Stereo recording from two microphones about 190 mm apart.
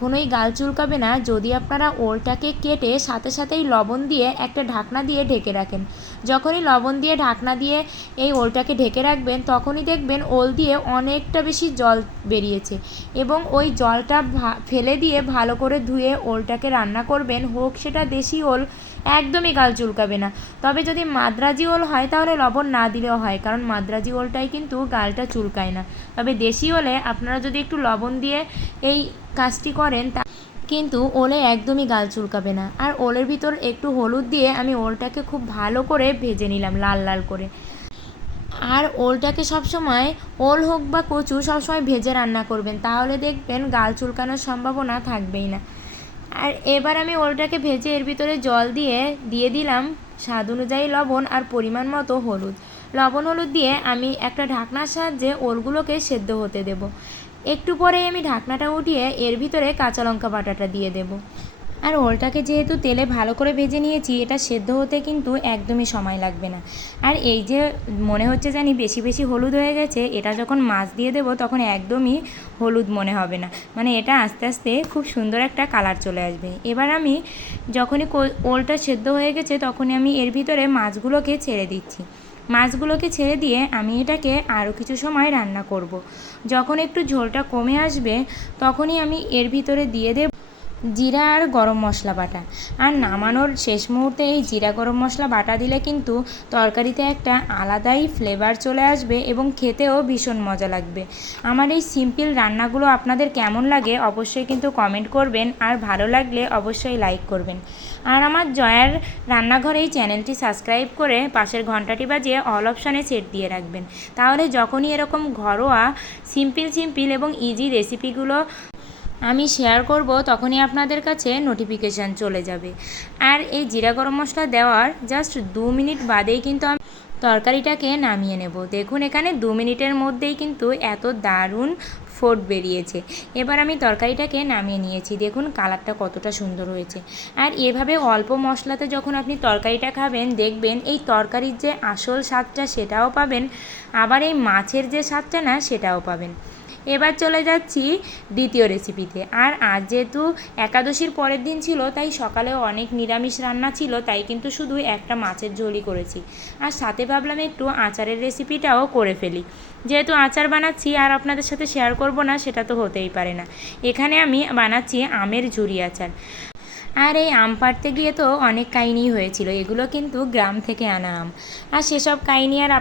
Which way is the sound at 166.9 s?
20° left (ahead or behind).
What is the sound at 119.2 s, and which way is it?
A woman's voice, 25° left (ahead or behind).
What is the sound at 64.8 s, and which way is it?
A woman's voice, 15° left (ahead or behind).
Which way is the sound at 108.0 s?
15° left (ahead or behind).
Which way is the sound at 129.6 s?
10° left (ahead or behind).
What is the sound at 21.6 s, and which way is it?
A woman's voice, 10° left (ahead or behind).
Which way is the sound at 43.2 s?
15° left (ahead or behind).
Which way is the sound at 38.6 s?
25° left (ahead or behind).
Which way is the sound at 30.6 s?
25° left (ahead or behind).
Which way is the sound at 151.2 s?
15° left (ahead or behind).